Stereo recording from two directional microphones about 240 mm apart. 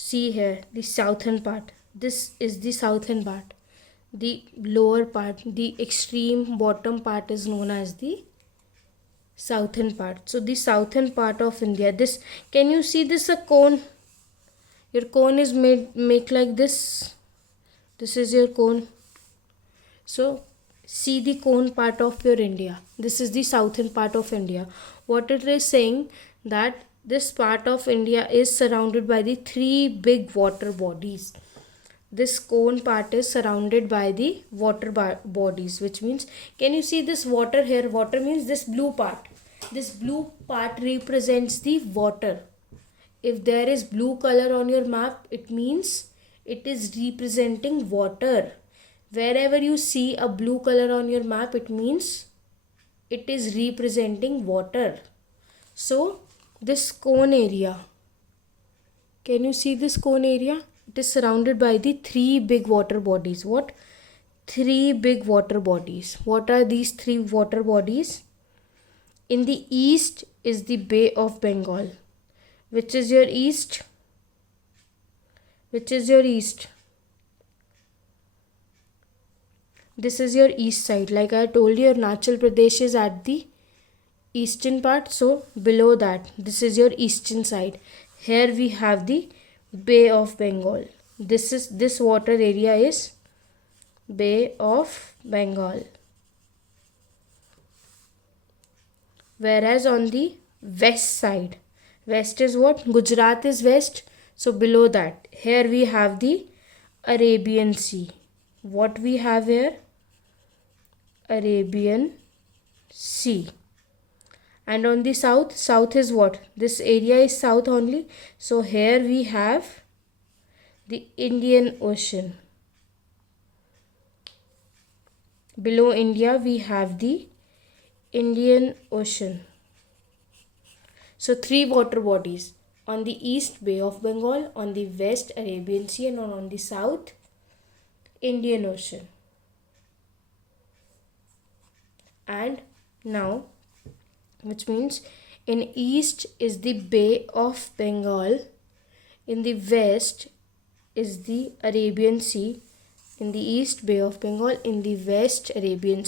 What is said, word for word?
See here, the southern part. This is the southern part. The lower part, the extreme bottom part is known as the southern part. So the southern part of India, this, can you see this a cone? Your cone is made make like this. This is your cone. So see the cone part of your India. This is the southern part of India. What it is saying, that this part of India is surrounded by the three big water bodies. This cone part is surrounded by the water bodies, which means, can you see this water here? Water means this blue part. This blue part represents the water. If there is blue color on your map, it means it is representing water. Wherever you see a blue color on your map, it means it is representing water. So this cone area, can you see this cone area? It is surrounded by the three big water bodies. What? Three big water bodies. What are these three water bodies? In the east is the Bay of Bengal. Which is your east? Which is your east? This is your east side. Like I told you, Arunachal Pradesh is at the eastern part. So below that, this is your eastern side. Here we have the Bay of Bengal. This is this water area is Bay of Bengal. Whereas on the west side, west is what? Gujarat is west. So below that, here we have the Arabian Sea. What we have here? Arabian Sea. And on the south, south is what? This area is south only. So here we have the Indian Ocean. Below India, we have the Indian Ocean. So three water bodies. On the east, Bay of Bengal. On the west, Arabian Sea. And on the south, Indian Ocean. And now, which means in east is the Bay of Bengal, in the west is the Arabian Sea, in the east Bay of Bengal, in the west Arabian Sea.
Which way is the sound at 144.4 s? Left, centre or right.
Left.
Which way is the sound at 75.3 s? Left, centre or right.
Left.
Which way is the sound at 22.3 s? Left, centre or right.
Left.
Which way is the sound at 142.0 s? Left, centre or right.
Left.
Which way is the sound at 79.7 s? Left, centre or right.
Left.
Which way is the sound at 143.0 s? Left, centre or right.
Left.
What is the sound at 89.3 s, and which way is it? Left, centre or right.
Speech, left.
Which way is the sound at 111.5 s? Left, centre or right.
Left.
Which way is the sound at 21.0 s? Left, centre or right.
Left.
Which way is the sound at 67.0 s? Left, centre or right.
Left.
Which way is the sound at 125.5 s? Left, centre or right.
Left.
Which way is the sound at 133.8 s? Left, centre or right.
Left.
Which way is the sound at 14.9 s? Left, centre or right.
Left.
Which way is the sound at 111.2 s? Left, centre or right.
Left.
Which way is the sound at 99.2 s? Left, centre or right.
Left.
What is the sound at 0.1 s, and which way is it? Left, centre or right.
A woman's voice, left.